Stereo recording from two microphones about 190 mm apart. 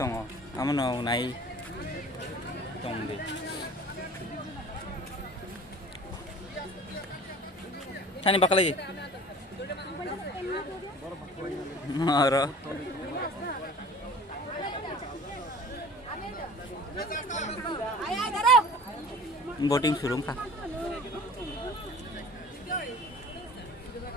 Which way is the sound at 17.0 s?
45° left (ahead or behind).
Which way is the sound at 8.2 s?
30° left (ahead or behind).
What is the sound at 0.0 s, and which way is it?
Music, 15° left (ahead or behind).